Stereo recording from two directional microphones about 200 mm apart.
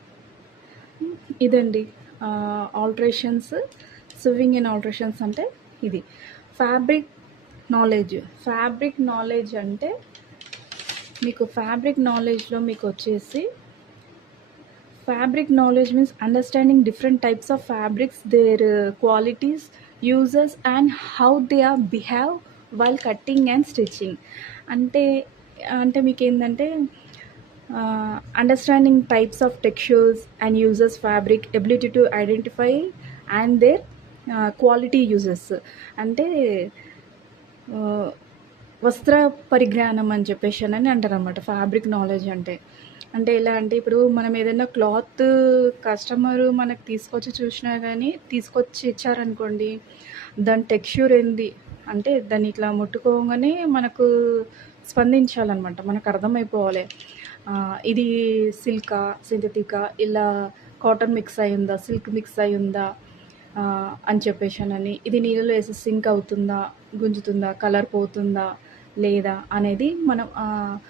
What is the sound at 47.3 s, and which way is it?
A woman's voice, 50° right (ahead or behind).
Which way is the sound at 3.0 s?
50° right (ahead or behind).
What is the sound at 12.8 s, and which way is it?
Speech, 50° right (ahead or behind).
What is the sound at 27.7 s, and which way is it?
A woman's voice, 50° right (ahead or behind).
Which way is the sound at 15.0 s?
50° right (ahead or behind).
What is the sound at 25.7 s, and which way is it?
A woman's voice, 45° right (ahead or behind).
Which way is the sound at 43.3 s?
45° right (ahead or behind).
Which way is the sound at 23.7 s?
35° right (ahead or behind).